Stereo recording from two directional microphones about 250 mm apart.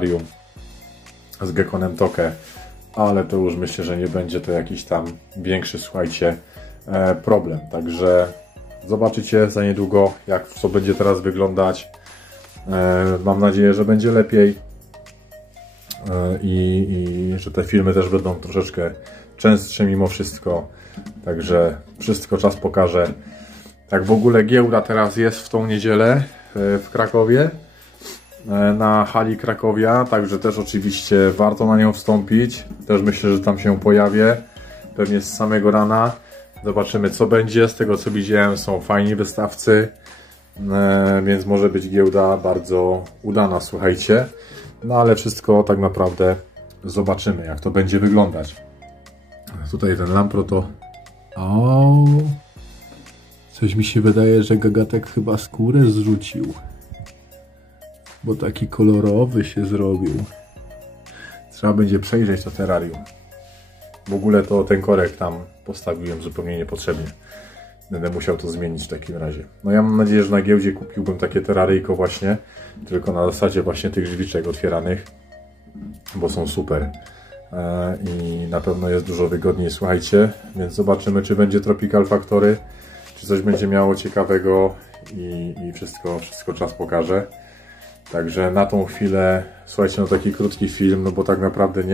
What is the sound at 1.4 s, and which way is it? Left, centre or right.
Speech, centre.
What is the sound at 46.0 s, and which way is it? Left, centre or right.
Speech, centre.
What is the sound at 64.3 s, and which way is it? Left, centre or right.
Speech, centre.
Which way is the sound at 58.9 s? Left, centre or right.
Centre.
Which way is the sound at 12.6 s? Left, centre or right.
Centre.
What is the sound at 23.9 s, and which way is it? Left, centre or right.
Speech, centre.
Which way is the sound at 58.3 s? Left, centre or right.
Right.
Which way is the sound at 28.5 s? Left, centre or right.
Centre.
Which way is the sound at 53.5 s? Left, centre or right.
Right.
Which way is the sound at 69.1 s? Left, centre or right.
Centre.